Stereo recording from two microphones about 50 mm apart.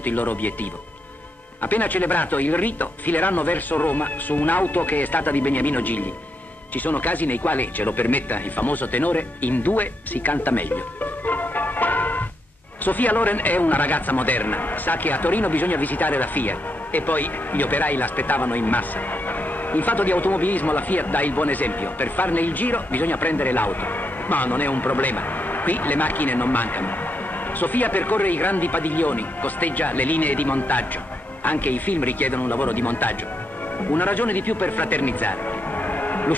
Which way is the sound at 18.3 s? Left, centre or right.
Left.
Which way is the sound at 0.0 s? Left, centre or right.
Left.